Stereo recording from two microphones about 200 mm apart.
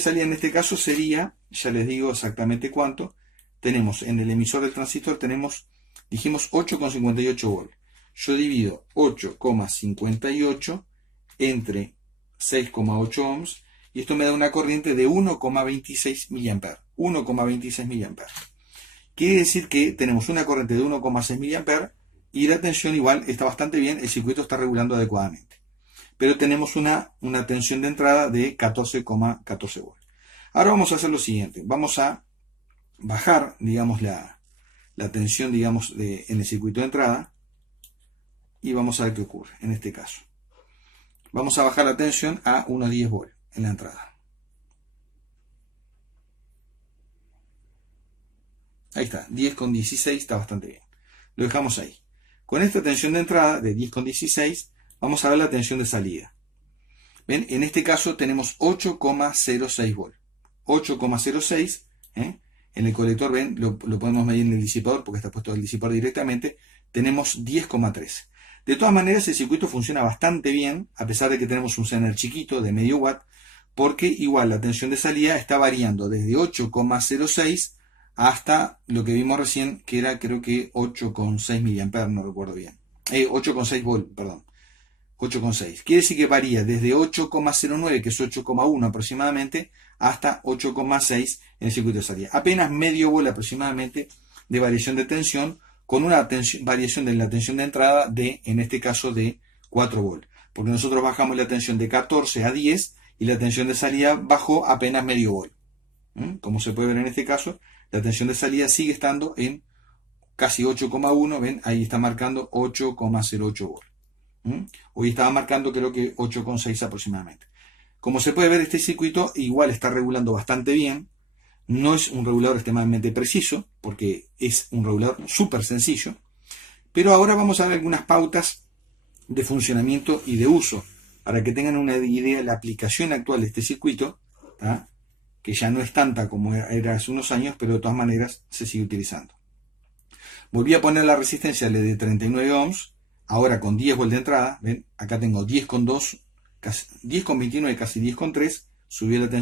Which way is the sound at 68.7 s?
40° right (ahead or behind).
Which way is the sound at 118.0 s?
45° right (ahead or behind).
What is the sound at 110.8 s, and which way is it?
Speech, 50° right (ahead or behind).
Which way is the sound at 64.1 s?
50° right (ahead or behind).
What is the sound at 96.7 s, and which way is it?
Speech, 45° right (ahead or behind).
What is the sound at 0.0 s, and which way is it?
Speech, 40° right (ahead or behind).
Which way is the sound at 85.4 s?
45° right (ahead or behind).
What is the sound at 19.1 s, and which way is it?
Speech, 40° right (ahead or behind).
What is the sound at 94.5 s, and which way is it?
Speech, 45° right (ahead or behind).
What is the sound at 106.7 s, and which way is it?
Speech, 40° right (ahead or behind).